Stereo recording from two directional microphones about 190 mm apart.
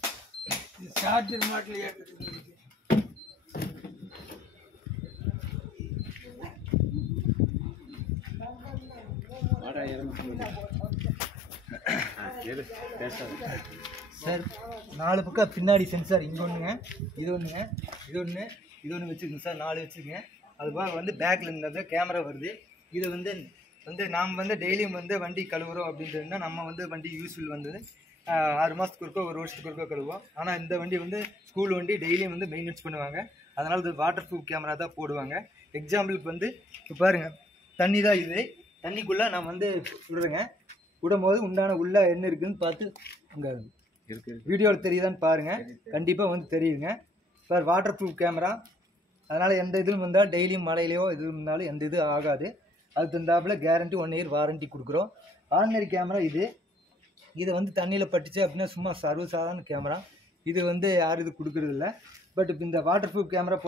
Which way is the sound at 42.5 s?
30° right (ahead or behind).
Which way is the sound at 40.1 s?
30° right (ahead or behind).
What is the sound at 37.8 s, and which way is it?
A man's voice, 10° left (ahead or behind).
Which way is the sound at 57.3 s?
30° right (ahead or behind).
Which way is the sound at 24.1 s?
10° right (ahead or behind).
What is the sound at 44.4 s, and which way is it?
Speech, 20° right (ahead or behind).